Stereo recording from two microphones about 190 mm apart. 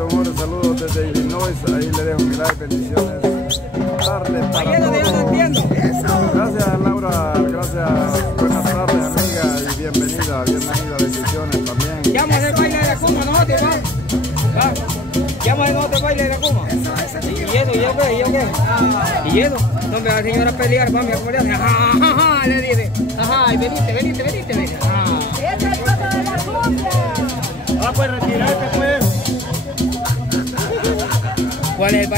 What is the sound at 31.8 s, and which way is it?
Speech, 45° left (ahead or behind).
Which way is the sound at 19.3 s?
50° left (ahead or behind).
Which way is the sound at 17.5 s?
35° left (ahead or behind).